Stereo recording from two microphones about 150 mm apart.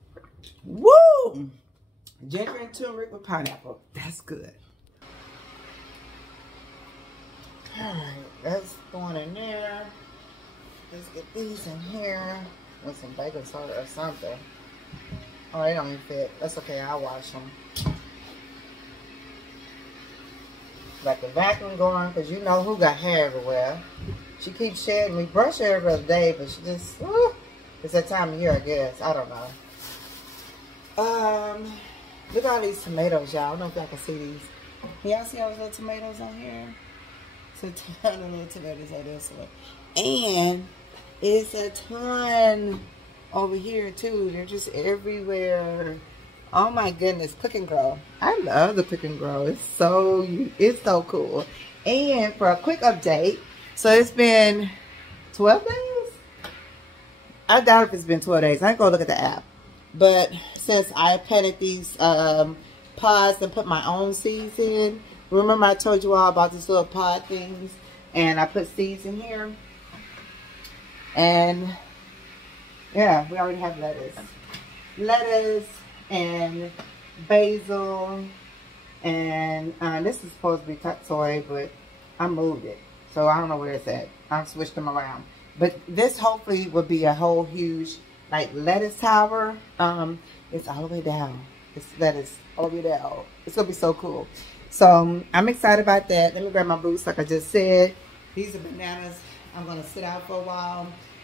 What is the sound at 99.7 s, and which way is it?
Speech, 45° left (ahead or behind).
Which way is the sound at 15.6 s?
25° left (ahead or behind).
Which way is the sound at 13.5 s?
25° left (ahead or behind).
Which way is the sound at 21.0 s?
25° left (ahead or behind).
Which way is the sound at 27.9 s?
25° left (ahead or behind).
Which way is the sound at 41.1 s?
40° left (ahead or behind).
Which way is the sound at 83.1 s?
10° left (ahead or behind).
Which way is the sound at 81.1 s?
10° left (ahead or behind).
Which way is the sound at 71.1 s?
20° left (ahead or behind).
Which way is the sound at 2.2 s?
30° right (ahead or behind).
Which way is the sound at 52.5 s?
Centre (ahead or behind).